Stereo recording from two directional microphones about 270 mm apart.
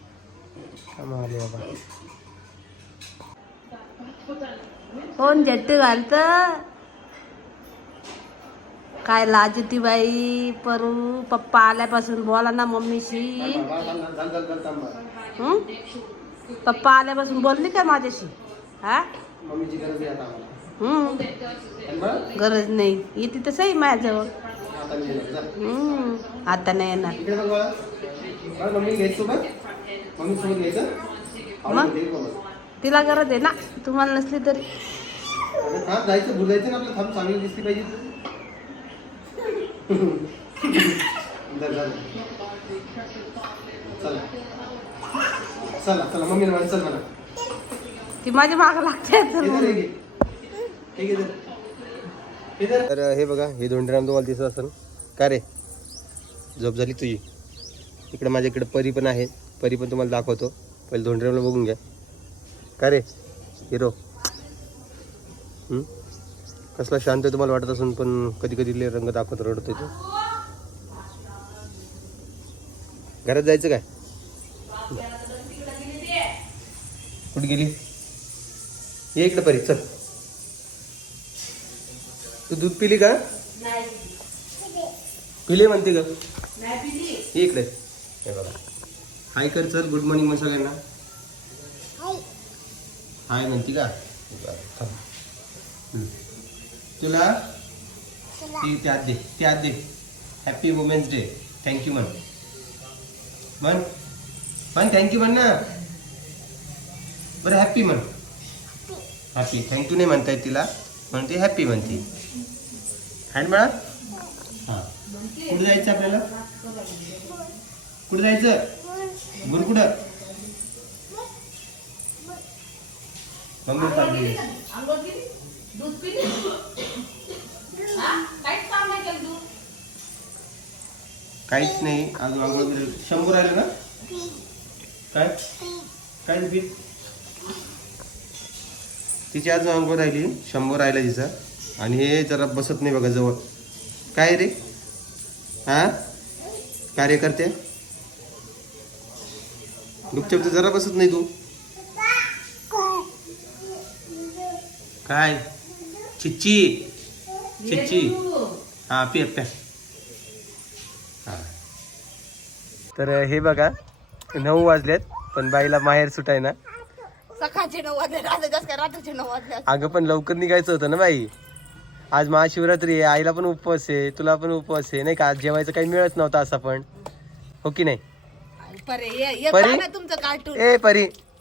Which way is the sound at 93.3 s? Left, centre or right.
Centre.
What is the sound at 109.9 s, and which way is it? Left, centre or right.
Speech, centre.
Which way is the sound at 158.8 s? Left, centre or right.
Centre.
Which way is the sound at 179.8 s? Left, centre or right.
Centre.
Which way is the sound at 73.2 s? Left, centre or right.
Centre.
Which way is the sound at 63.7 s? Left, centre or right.
Centre.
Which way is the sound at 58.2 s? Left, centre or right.
Centre.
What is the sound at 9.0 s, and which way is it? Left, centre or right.
A woman's voice, centre.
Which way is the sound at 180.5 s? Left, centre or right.
Centre.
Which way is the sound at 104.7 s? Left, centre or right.
Centre.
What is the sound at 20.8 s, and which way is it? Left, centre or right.
A woman's voice, centre.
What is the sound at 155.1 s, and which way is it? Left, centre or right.
Speech, centre.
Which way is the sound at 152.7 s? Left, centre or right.
Centre.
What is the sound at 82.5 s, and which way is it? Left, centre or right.
Speech, centre.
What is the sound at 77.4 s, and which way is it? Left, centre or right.
Speech, centre.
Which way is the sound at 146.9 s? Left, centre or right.
Centre.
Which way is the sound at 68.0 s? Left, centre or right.
Centre.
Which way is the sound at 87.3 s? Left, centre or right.
Centre.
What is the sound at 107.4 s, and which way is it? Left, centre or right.
Speech, right.